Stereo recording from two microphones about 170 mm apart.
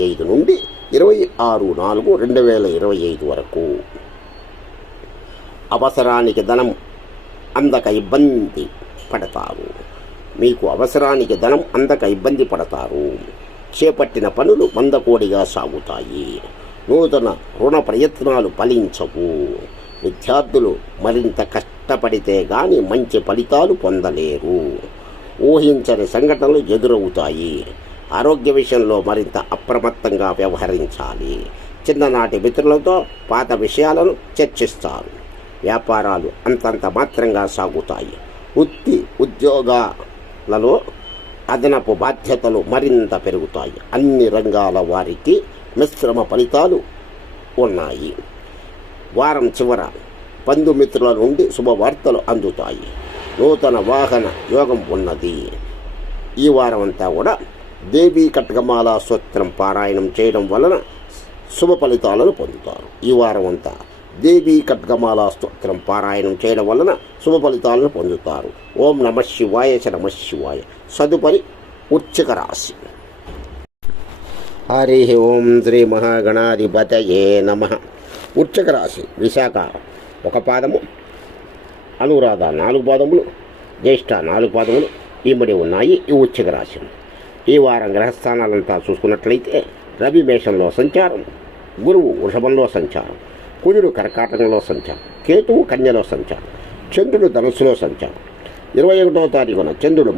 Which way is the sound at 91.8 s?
60° right (ahead or behind).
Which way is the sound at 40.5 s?
20° left (ahead or behind).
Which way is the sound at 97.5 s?
45° right (ahead or behind).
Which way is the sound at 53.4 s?
20° left (ahead or behind).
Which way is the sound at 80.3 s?
75° right (ahead or behind).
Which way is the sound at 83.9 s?
65° right (ahead or behind).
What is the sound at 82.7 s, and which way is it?
Speech, 40° right (ahead or behind).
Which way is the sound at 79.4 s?
90° right.